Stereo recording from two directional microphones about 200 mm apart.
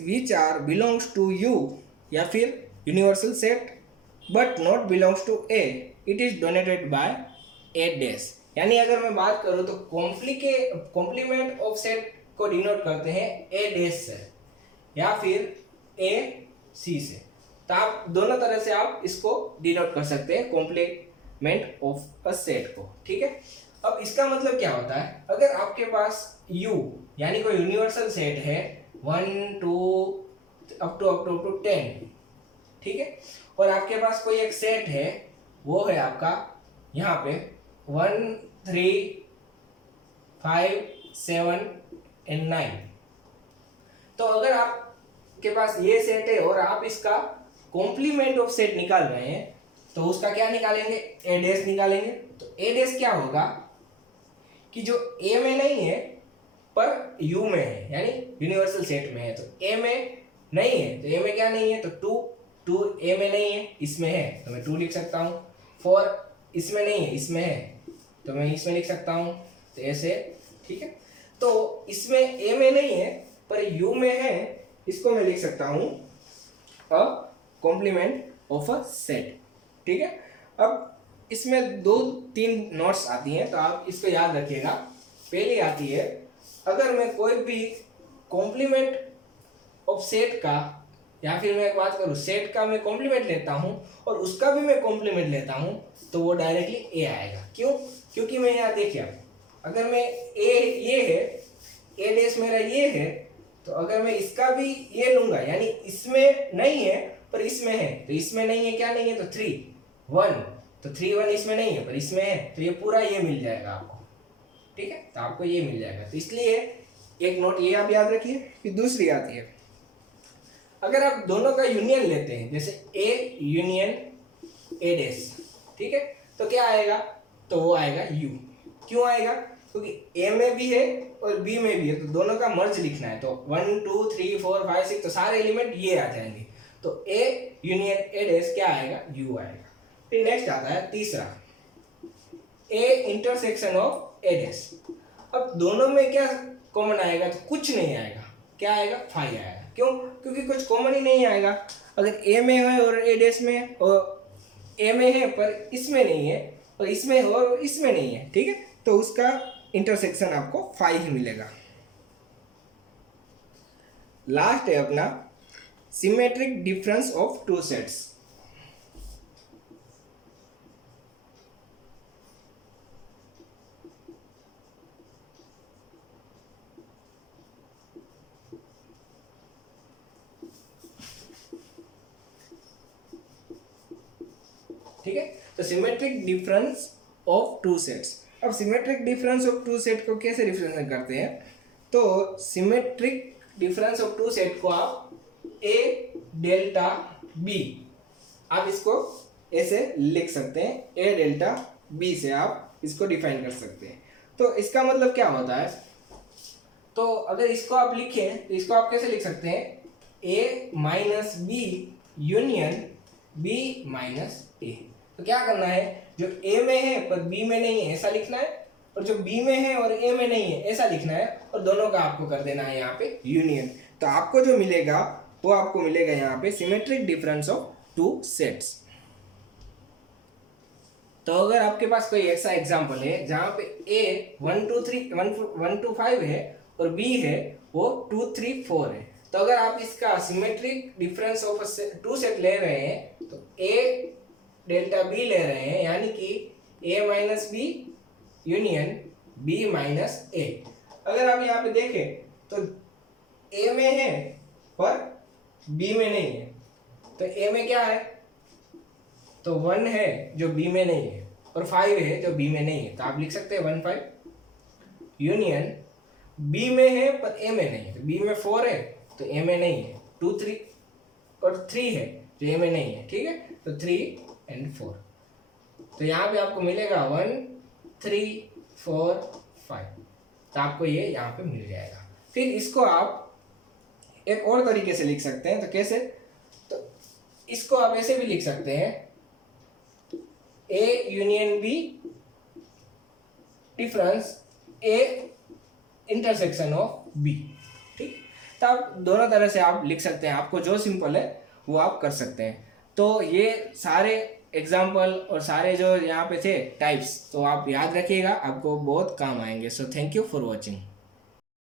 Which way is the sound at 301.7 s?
55° right (ahead or behind).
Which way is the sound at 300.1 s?
55° right (ahead or behind).